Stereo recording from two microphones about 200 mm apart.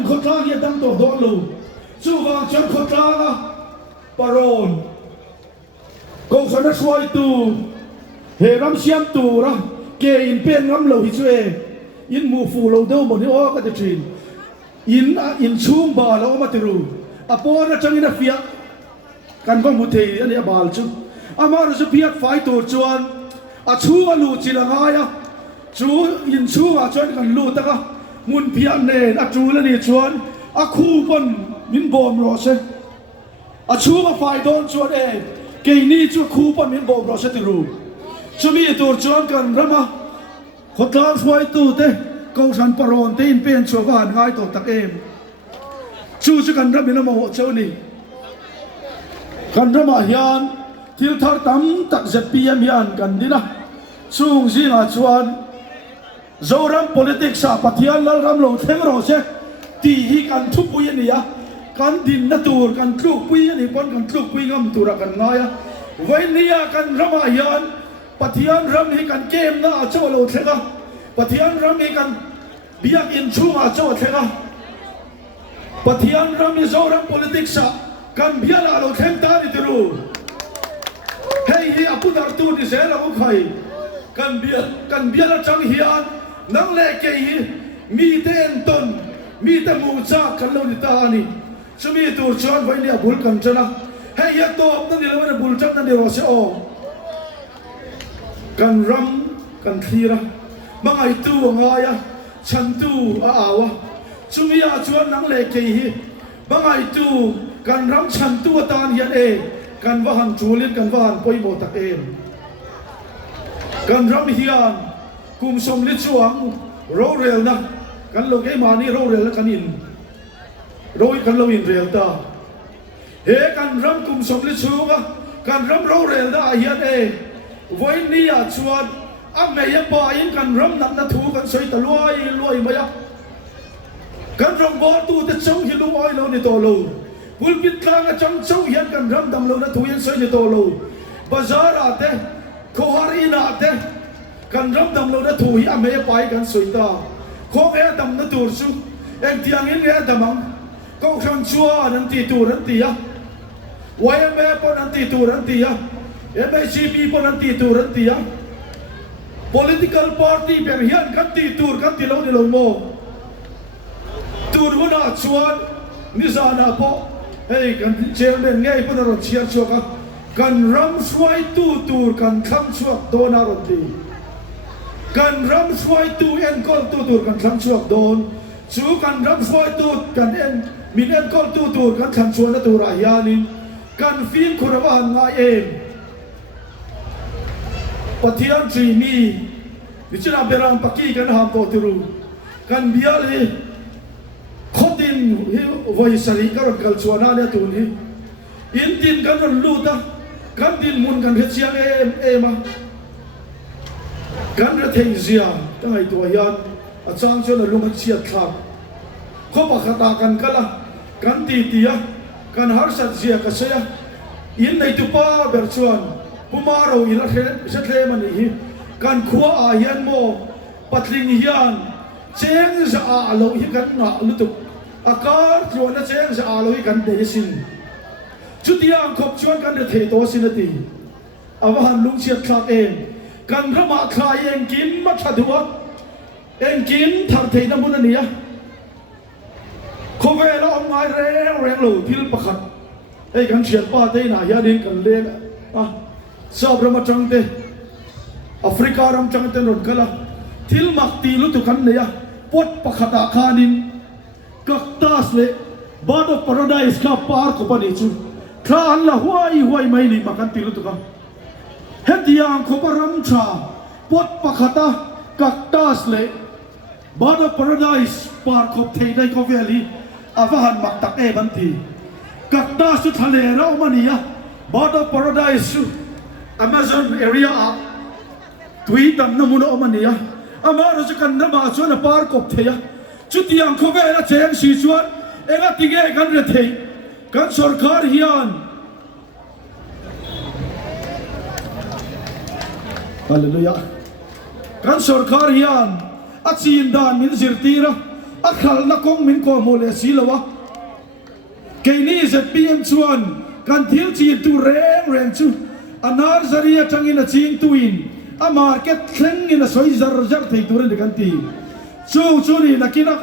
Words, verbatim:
Kota dia dam to do lu chu wang chang kota la paron ko sa na suai tu he ram siam tu ra ke in pen ngam lo hi chue in mu fu lo do mo ni o ka te thin in a in chum ba lo ma tiru apo na chang ina fia kan ko mu the ani abal chu amar su piak fai tur chuan a chu a lu chi la nga ya chu in chu a chuan kan lu ta ka mun pian ne a chu la ni chuan a khu pon min bom ro se a chu a fai don chuan e ke ni chu khu pon min bom ro se ti ru chu mi tur chuan kan rama khotlang swai tu te ko san paron te in pen chu van ngai to tak em chu chu kan ram min ma ho chau ni kan rama hian thil thar tam tak zet pm hian kan dina chung zinga chuan zoram politics a pathian lal ram lo theng ro se ti hi kan thu pui ani ya kan din na tur kan tlu pui ani pon kan tlu pui ngam tura kan ngaya vainia kan rama hian pathian ram hi kan kem na a chaw lo thega pathian ram hi kan biak in chung a chaw thega pathian ram hi zoram politics a kan biala lo theng ta ni tiru hei hi apu dar tu ni se la ko khai kan bia kan bia la chang hian nang le ke hi mi ten ton mi te mu cha kan lo ni ta ani chumi tur chuan vai ni bul kan chana hei ya to na ni lo na bul chan na ni ro se o kan ram kan thira mangai tu nga ya chan tu a awa chumi a chuan nang le ke hi mangai tu kan ram chan tu tan hian e kan va han chulit kan va han poi mo tak em kan ram hian kum som li chuang ro rel na kan lo ke mani ro rel kan in roi kan lo in rel ta he kan ram kum som li chuanga kan ram ro rel da hian e voi ni a chuan a me ya pa in kan ram nat na thu kan soi ta loi loi ma ya kan ram bo tu te chong hi lu oi lo ni to lo pulpit kang a chang chau hian kan ram dam lo na thu hian soi ni to lo bazar ate khohari na ate kan ram dam lo na thu hi a me pai kan soi ta kho he dam na tur su em tiang in he damang ko khang chua nan ti tur nan ti ya wai me po nan ti tur nan ti ya em c p po nan ti tur nan ti ya political party per hian kan ti tur kan ti lo ni lo mo tu nu na chuan ni za na po hey kan chairman ngai pa ro chia chuka kan ram swai tu tur kan kham chuak do na ro ti kan ram swai tu en kol tu tur kan kham chuak don chu kan ram swai tu kan en min en kol tu tur kan kham chuan na tur a hianin kan fin khurawa nga em pathian tri mi bichina berang paki kan ham po turu kan bial hi khotin hi voi sari karon kal chuana ne tu ni in tin kan ron luta kan tin mun kan hechiang em ema kan ra thei zia tangai to hian a chang chona lunga chiat thak khopa khata kan kala kan ti tia kan har sat zia ka seya in nei tu pa ber chuan pumaro ila khe setle mani hi kan khua a hian mo patling hian cheng za a lo hi kan na lutuk akar chuan a cheng za a lo hi kan de sin chutiang khop chuan kan de thei to sinati awahan lung chiat thak em kan rama khai eng kin ma thadua eng kin thar thei na mun ania khowela om ngai reng reng lo thil pakhat ei kan chiat pa te na ya din kan le a sab rama changte Africa ram changte ron kala thil mak ti lu tu kan ne ya pot pakhata khanin kaktas le bad of paradise ka par ko pani chu thla an la huai huai mai ni makan ti lu tu ka hetiang ko param tha pot pakhata kaktas le bad of paradise par ko thei dai ko veli avahan mak tak e ban ti kaktas su thale ra mania bad of paradise Amazon area up tui dam na mun omania amaro se kan na ba chuan a par kop theya chutiang khove la cheng si chuan ela tige kan re thei kan sarkar hian hallelujah kan sarkar hian a chin dan min zirtira a khal na kong min ko mole silawa keini ze pm chuan kan thil chi tu reng reng chu anar zaria tangin a ching tuin a market thleng in a soi zar zar thei turin kan ti chu chu ni nakina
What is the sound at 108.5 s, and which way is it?
A man's voice, 55° right (ahead or behind).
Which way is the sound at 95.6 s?
55° right (ahead or behind).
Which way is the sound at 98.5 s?
55° right (ahead or behind).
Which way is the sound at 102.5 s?
50° right (ahead or behind).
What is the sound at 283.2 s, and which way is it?
A man's voice, 65° left (ahead or behind).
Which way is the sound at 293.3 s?
60° left (ahead or behind).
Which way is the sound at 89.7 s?
55° right (ahead or behind).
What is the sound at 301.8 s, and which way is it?
A man's voice, 55° left (ahead or behind).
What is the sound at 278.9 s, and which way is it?
A man's voice, 90° left.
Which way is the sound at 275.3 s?
50° left (ahead or behind).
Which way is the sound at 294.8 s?
60° left (ahead or behind).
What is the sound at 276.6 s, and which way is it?
A man's voice, 65° left (ahead or behind).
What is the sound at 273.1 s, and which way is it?
A man's voice, 35° left (ahead or behind).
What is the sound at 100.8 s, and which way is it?
A man's voice, 55° right (ahead or behind).